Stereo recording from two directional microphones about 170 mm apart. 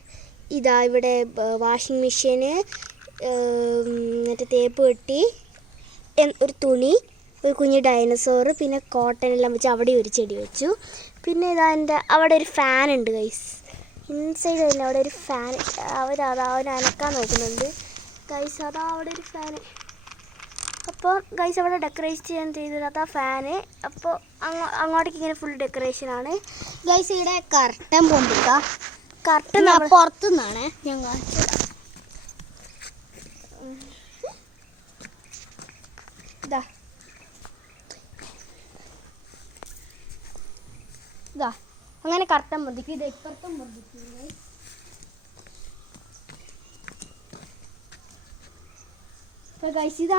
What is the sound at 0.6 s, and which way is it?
Speech, 60° right (ahead or behind).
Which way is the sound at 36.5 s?
40° right (ahead or behind).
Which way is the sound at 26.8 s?
35° right (ahead or behind).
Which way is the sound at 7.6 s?
50° right (ahead or behind).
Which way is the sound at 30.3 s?
35° left (ahead or behind).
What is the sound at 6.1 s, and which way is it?
Speech, 40° right (ahead or behind).